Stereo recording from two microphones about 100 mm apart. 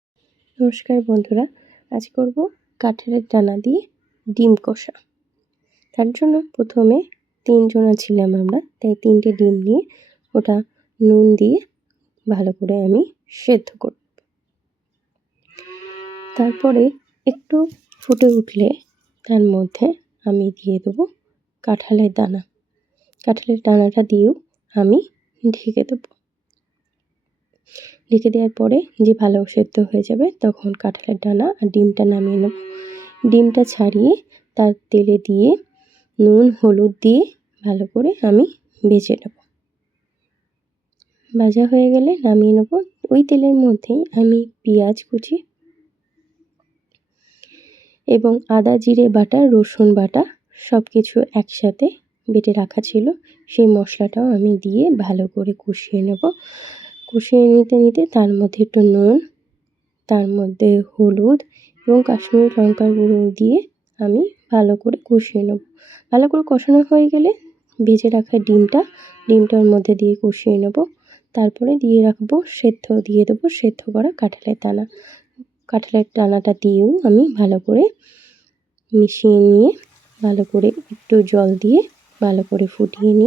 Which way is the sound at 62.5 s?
25° right (ahead or behind).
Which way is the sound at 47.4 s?
30° right (ahead or behind).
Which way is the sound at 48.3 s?
30° right (ahead or behind).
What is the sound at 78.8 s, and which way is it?
Speech, 25° right (ahead or behind).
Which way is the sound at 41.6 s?
30° right (ahead or behind).